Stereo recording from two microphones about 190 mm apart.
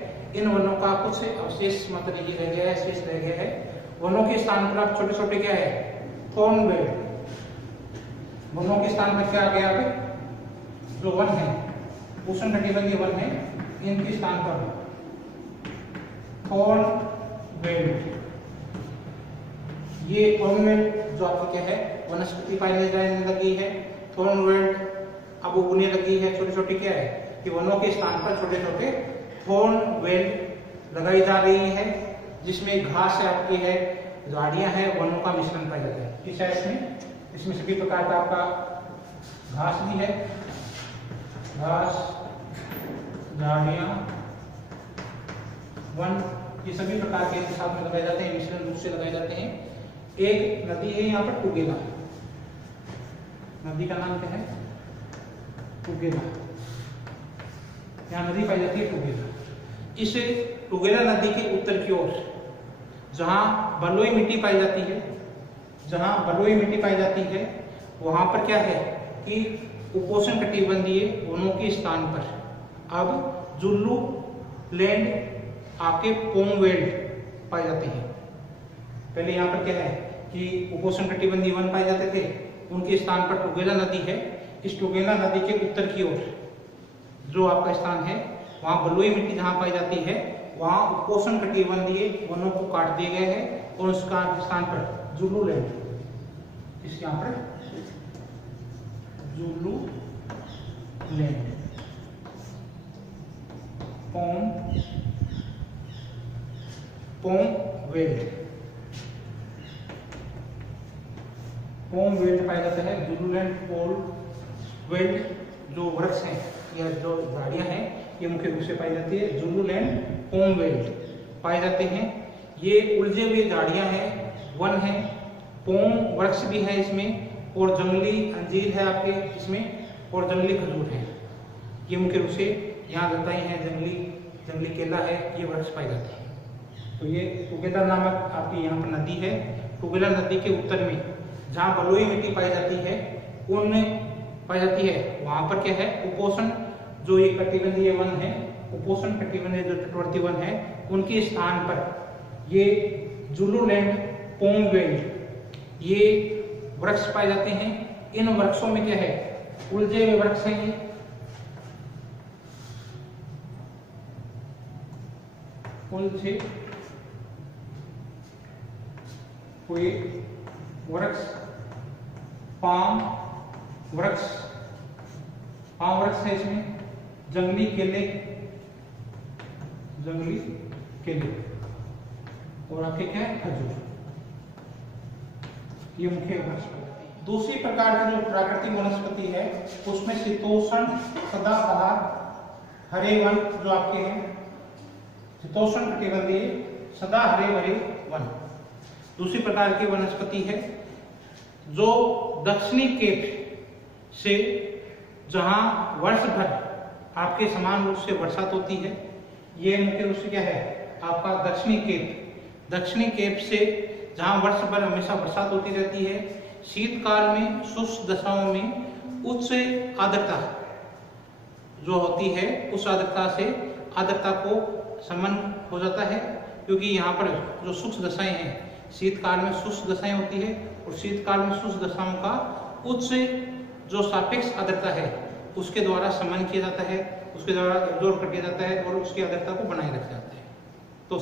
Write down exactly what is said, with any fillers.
इन वर्णों का कुछ अवशेष मतलब ये रह गया है, शेष रह गया है। वर्णों के स्थान पर आप छोटे छोटे क्या है, कौन बेड, वर्णों के स्थान पर क्या आ गया अब जो वन है, उष्णकटिबंधीय वन है, इनके स्थान पर कौन बेड, ये कौन बेड जो आपको क्या है वनस्पति पाई जाने लगी है, थॉर्न बेड अब उगने लगी है, छोटे छोटे क्या है कि वनों के स्थान पर छोटे छोटे थॉर्न बेड लगाई जा रही है, जिसमें घास आपकी है, झाड़ियां हैं, वनों का मिश्रण पाया जाता है। किस है इसमें, इसमें सभी प्रकार का आपका घास भी है, घास, झाड़ियां, वन, ये सभी प्रकार के साथ में लगाए जाते हैं, मिश्रण रूप से लगाए जाते हैं। एक नदी है यहाँ पर टुगेला, नदी का नाम क्या है टुगेला, यहाँ नदी पाई जाती है टुगेला। इस टुगेला नदी के उत्तर की ओर जहाँ बलुई मिट्टी पाई जाती है, जहाँ बलुई मिट्टी पाई जाती है वहां पर क्या है कि उपोष्ण कटिबंधीय वनों के स्थान पर अब जुल्लू लैंड आपके पोमवेल्ड पाए जाते हैं। पहले यहाँ पर क्या है कि उपोष्ण कटिबंधीय वन पाए जाते थे, उनके स्थान पर टुगेला नदी है। इस टुगेला नदी के उत्तर की ओर जो आपका स्थान है वहां बलुई मिट्टी जहां पाई जाती है वहां उपोष्ण कटिबंधीय वनों को काट दिए गए हैं और उसका स्थान पर जुल्लू लैंड, इस यहाँ पर जुल्लू लैंड, पोम पोमवेल्ड, पोमवेल्ड पाया जाता है। जुल्लू लैंड, पोमवेल्ड जो वृक्ष हैं या जो झाड़ियां हैं ये मुख्य रूप से पाई जाती है। जुल्लू लैंड, पोमवेल्ड पाए जाते हैं। ये उलझे हुए झाड़ियां हैं, वन है, पोम वृक्ष भी है इसमें, और जंगली अंजीर है आपके इसमें, और जंगली खजूर है। ये मुख्य रूप से यहाँ लताएं हैं, जंगली जंगली केला है, ये वृक्ष पाए जाते हैं। तो ये टुगेला नामक आपकी यहाँ पर नदी है। टुगेला नदी के उत्तर में जहाँ बलुई मिट्टी पाई जाती है उनमें पाई जाती है वहां पर क्या है उपोष्ण जो ये कटिबंधीय वन है, उपोष्ण कटिबंधीय जो तटवर्ती वन है उनके स्थान पर ये जुल्लू लैंड, पोमवेल्ड ये वृक्ष पाए जाते हैं। इन वृक्षों में क्या है उलझे हुए वृक्ष हैं, ये उलझे हुए वृक्ष, पाम वृक्ष, पाम वृक्ष है इसमें, जंगली केले, जंगली केले, और आपके क्या है खजूर, ये मुख्य वनस्पति। दूसरी प्रकार की जो प्राकृतिक वनस्पति है उसमें शीतोष्ण सदाबहार हरे वन जो आपके हैं, शीतोष्ण कटिबंधीय सदा हरे भरे वन दूसरी प्रकार की वनस्पति है जो दक्षिणी केप से जहां वर्ष भर आपके समान रूप से बरसात होती है, ये मुख्य रूप से क्या है आपका दक्षिणी केप, दक्षिणी केप से जहां वर्ष भर हमेशा बरसात होती रहती है। शीतकाल में शुष्क दशाओं में उच्च आर्द्रता जो होती है उस आर्द्रता से आर्द्रता को समन हो जाता है, क्योंकि यहाँ पर जो शुष्क दशाएं हैं शीतकाल में शुष्क दशाएं होती है और शीतकाल में शुष्क दशाओं का उच्च जो सापेक्ष आर्द्रता है उसके द्वारा समन किया जाता है, उसके द्वारा एब्जॉर्ब कर दिया जाता है और उसकी आर्द्रता को बनाए रखा जाता है।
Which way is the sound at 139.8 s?
5° right (ahead or behind).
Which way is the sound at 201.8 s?
5° left (ahead or behind).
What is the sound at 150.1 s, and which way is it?
A man's voice, 5° right (ahead or behind).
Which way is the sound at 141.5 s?
15° right (ahead or behind).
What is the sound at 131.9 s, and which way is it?
A man's voice, 5° right (ahead or behind).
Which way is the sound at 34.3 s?
15° right (ahead or behind).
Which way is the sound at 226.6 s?
Centre (ahead or behind).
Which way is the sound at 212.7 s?
Centre (ahead or behind).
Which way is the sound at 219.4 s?
Centre (ahead or behind).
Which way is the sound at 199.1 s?
10° left (ahead or behind).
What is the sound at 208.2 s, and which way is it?
Speech, centre (ahead or behind).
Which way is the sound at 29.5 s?
15° right (ahead or behind).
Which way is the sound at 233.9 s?
Centre (ahead or behind).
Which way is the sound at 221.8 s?
Centre (ahead or behind).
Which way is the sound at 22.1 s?
20° right (ahead or behind).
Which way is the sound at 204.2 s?
5° left (ahead or behind).